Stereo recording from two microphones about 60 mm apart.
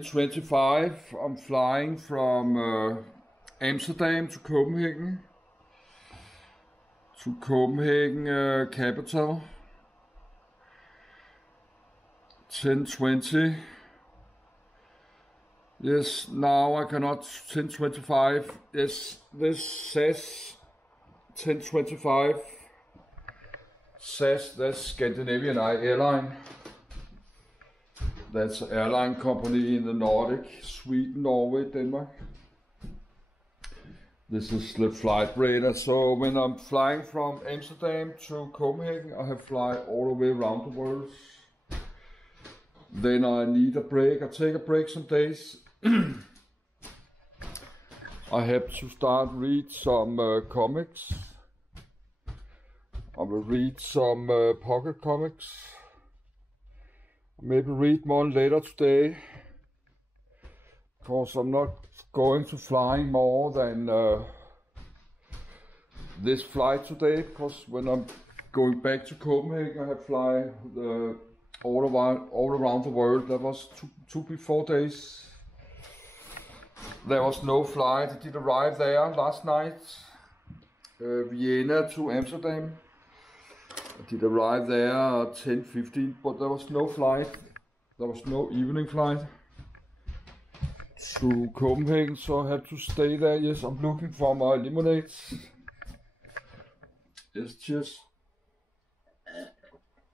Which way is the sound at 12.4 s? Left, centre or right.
Centre.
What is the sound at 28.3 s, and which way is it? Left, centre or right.
Speech, centre.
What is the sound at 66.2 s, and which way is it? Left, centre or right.
Speech, right.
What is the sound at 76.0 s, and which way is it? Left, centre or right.
Vehicle, left.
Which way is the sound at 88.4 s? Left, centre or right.
Left.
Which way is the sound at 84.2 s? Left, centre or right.
Centre.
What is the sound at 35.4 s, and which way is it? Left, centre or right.
Speech, left.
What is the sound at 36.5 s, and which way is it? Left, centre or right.
Speech, centre.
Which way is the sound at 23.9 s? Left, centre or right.
Centre.